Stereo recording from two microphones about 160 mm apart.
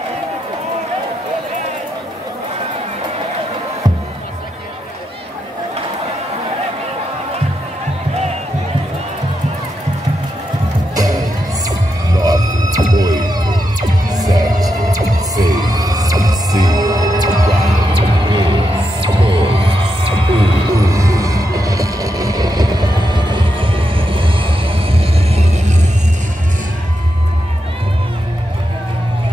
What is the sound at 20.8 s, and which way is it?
Music, 20° right (ahead or behind).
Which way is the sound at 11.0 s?
25° right (ahead or behind).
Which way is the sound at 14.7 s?
25° right (ahead or behind).